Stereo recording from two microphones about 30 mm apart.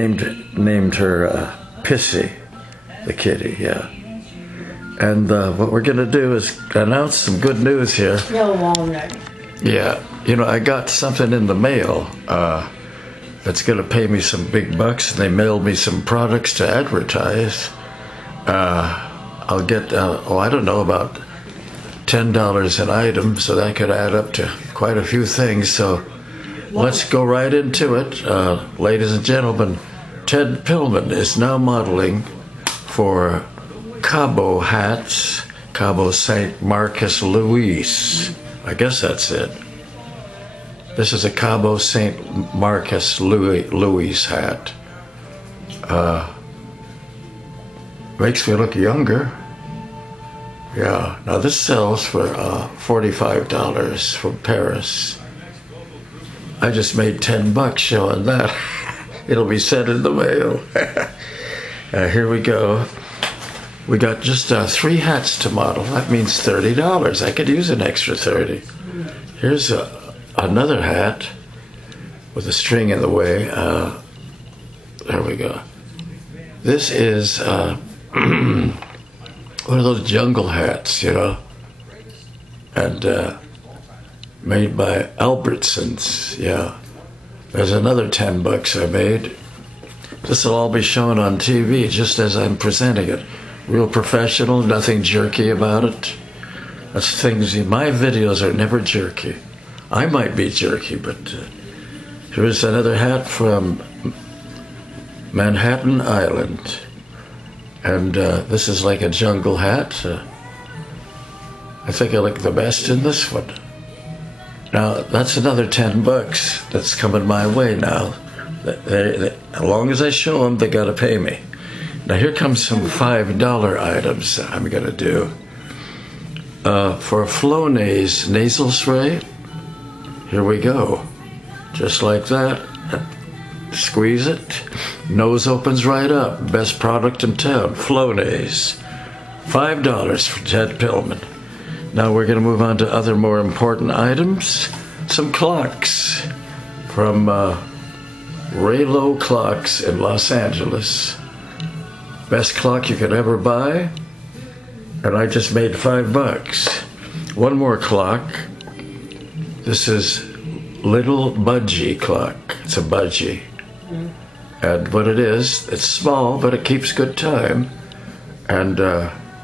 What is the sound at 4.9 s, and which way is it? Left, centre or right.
Speech, right.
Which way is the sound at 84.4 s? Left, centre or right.
Right.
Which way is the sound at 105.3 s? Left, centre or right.
Right.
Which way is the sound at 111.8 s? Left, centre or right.
Right.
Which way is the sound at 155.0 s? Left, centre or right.
Right.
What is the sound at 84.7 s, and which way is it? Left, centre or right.
Speech, right.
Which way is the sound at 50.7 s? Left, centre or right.
Right.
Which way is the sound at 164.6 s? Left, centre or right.
Right.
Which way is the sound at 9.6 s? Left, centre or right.
Right.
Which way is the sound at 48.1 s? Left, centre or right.
Right.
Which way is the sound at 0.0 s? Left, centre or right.
Right.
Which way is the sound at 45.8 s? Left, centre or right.
Right.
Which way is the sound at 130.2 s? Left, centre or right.
Right.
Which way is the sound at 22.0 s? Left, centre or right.
Right.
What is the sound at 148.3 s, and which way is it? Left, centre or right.
Speech, right.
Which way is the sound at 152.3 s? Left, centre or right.
Right.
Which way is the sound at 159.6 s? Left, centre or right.
Right.